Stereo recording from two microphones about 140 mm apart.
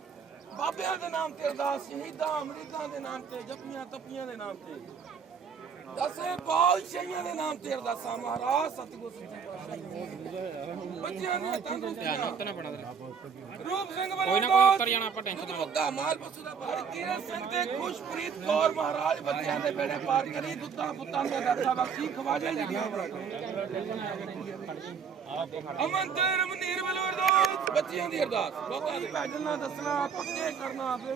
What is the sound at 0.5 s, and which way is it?
Speech, centre (ahead or behind).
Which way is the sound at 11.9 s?
90° left.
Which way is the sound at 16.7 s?
Centre (ahead or behind).